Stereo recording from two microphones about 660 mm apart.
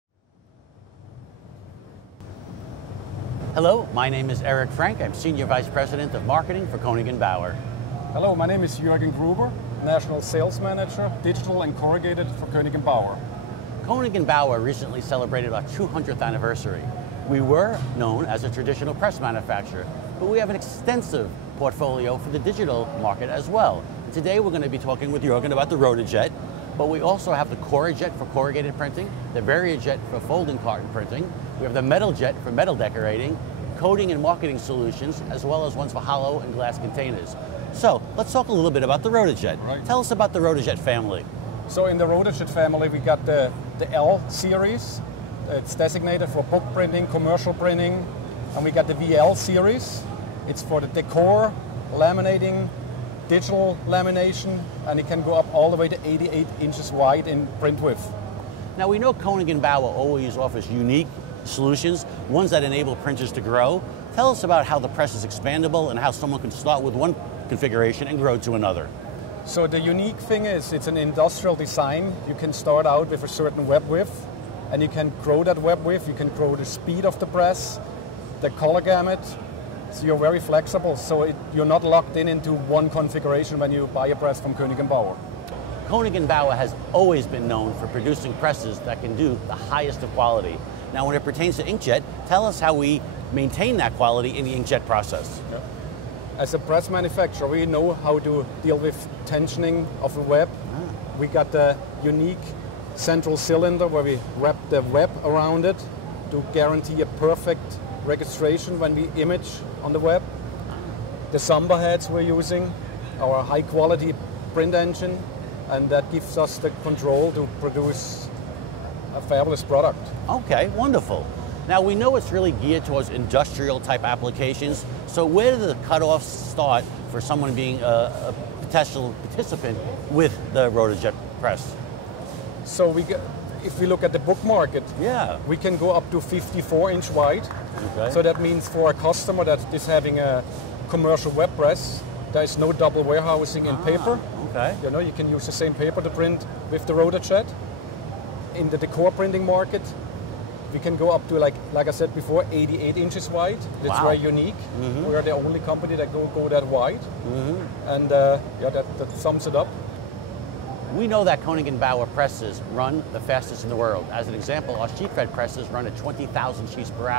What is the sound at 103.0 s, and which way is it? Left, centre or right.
Speech, left.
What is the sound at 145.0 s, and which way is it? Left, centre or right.
Speech, left.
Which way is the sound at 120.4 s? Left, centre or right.
Right.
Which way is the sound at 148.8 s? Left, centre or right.
Left.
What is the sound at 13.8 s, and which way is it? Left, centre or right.
Speech, right.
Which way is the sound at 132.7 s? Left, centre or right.
Left.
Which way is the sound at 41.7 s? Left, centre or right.
Left.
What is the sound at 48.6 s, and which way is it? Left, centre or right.
Speech, left.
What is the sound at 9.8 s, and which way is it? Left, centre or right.
Speech, left.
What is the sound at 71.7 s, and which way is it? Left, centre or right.
Speech, left.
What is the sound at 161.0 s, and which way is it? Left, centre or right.
Speech, right.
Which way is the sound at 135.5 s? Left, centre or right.
Left.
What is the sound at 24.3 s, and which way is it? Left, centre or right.
Speech, right.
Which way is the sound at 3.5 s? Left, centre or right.
Right.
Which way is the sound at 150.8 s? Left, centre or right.
Left.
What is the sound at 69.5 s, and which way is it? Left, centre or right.
Speech, left.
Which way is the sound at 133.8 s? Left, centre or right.
Left.